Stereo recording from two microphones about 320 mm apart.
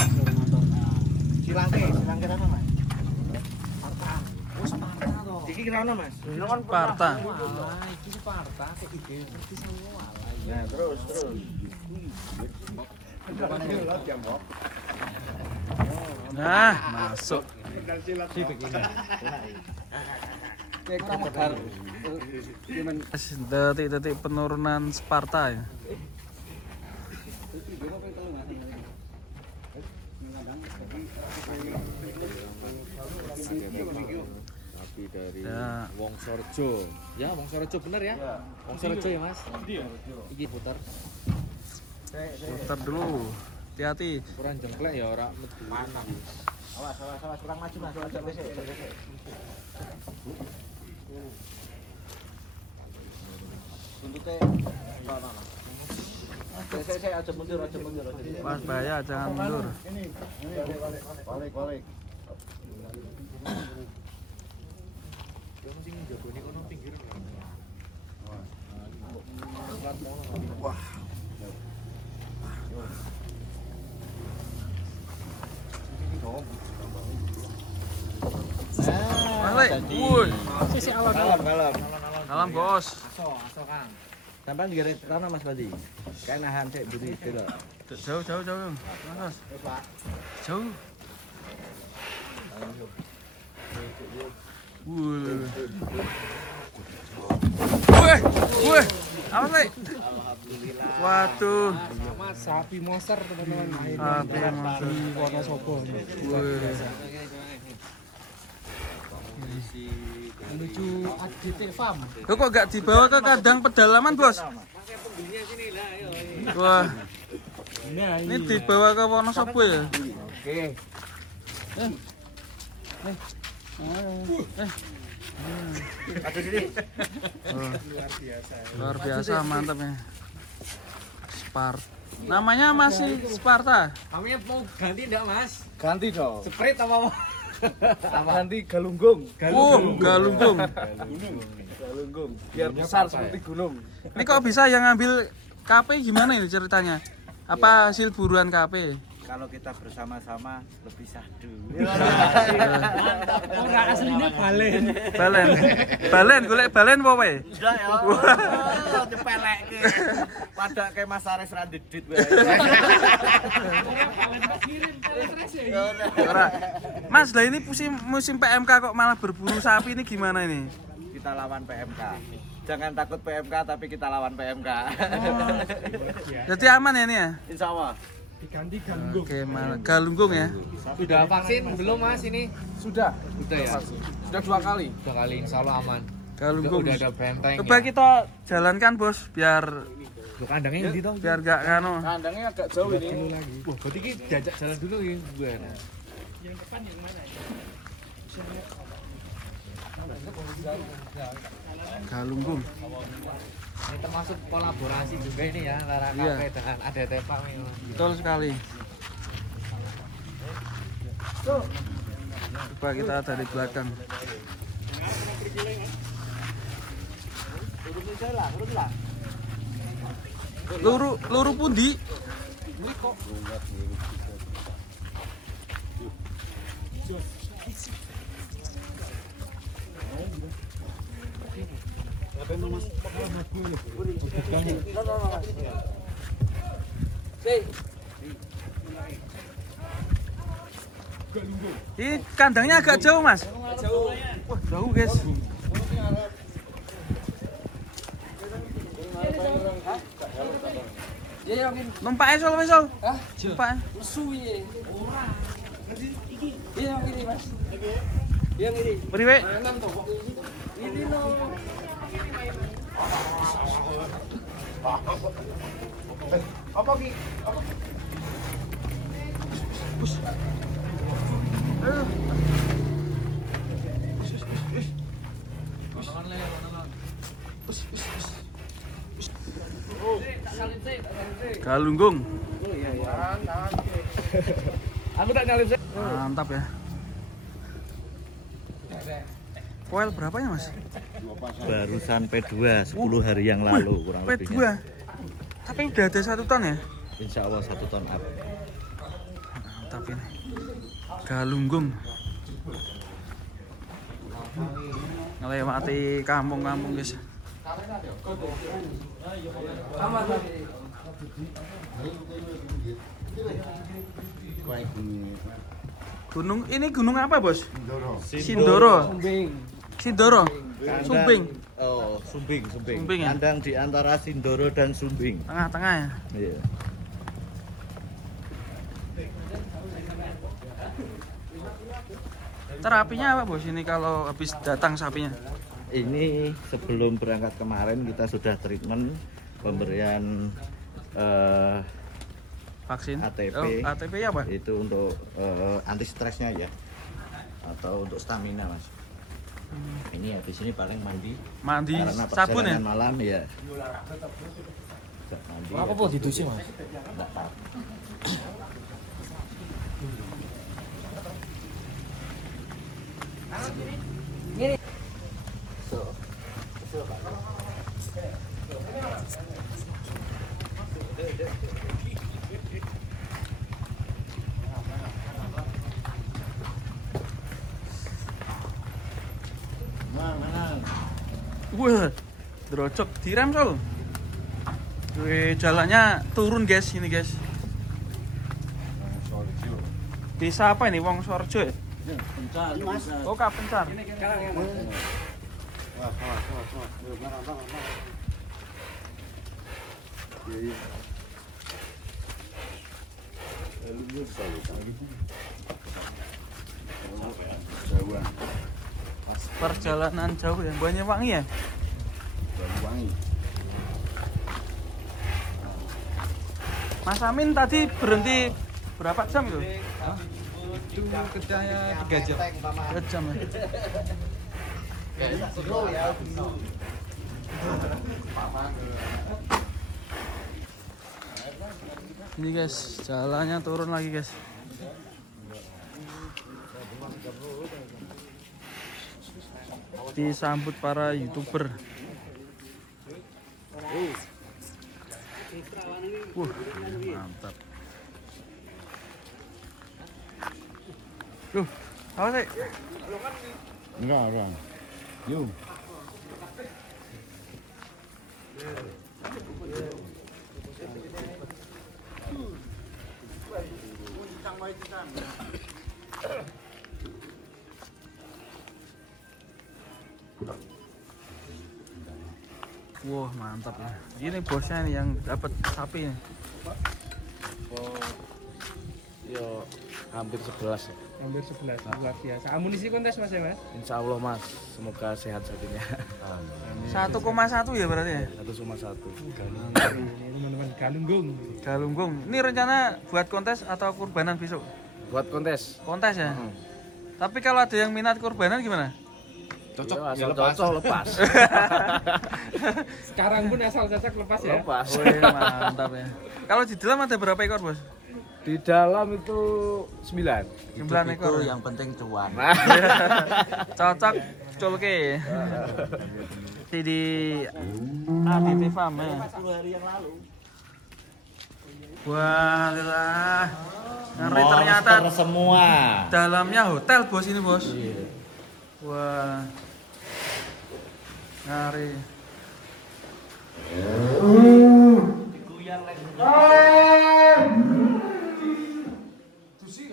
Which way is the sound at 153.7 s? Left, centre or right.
Right.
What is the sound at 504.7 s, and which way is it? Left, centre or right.
Speech, centre.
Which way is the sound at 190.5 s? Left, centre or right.
Left.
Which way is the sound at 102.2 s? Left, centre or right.
Left.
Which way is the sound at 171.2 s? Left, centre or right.
Centre.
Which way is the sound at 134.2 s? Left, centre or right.
Left.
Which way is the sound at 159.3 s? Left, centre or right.
Centre.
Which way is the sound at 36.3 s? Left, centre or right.
Left.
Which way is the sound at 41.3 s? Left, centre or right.
Centre.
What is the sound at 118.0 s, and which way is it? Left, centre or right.
Speech, centre.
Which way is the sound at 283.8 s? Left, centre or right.
Centre.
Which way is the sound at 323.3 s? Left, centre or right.
Left.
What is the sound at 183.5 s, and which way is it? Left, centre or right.
Speech, left.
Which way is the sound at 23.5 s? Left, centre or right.
Centre.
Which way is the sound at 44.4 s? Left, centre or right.
Left.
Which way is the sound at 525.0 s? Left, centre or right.
Left.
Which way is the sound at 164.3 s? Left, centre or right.
Right.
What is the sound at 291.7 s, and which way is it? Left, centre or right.
Speech, left.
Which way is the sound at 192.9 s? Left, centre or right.
Left.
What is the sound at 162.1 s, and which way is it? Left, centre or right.
Speech, centre.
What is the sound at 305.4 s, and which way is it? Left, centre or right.
A man's voice, centre.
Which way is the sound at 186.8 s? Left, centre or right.
Left.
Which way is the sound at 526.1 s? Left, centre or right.
Centre.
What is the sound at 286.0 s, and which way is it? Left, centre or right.
Speech, centre.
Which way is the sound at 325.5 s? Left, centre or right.
Centre.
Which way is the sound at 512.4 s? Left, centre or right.
Centre.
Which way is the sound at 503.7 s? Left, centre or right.
Right.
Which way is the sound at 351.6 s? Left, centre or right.
Centre.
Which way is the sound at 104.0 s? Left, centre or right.
Centre.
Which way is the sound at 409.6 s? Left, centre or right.
Centre.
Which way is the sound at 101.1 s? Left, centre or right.
Centre.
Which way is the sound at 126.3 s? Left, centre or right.
Centre.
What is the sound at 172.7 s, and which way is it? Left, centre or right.
A man's voice, centre.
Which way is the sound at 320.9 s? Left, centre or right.
Left.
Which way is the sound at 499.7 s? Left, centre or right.
Left.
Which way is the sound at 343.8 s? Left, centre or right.
Centre.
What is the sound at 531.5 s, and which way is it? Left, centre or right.
Speech, centre.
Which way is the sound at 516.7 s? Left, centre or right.
Centre.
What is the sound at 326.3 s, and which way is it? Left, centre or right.
Speech, left.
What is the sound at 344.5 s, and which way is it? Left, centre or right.
Speech, left.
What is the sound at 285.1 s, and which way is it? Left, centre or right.
Speech, left.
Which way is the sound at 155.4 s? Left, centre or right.
Right.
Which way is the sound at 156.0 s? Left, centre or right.
Centre.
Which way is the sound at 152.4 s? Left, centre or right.
Centre.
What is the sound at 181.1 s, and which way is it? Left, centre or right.
Speech, left.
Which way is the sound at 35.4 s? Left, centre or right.
Centre.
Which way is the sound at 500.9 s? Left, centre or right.
Centre.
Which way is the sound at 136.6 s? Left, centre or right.
Left.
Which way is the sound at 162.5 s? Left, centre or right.
Right.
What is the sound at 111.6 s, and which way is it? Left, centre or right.
Speech, centre.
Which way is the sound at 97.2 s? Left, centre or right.
Centre.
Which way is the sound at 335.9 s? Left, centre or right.
Left.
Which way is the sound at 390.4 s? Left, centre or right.
Centre.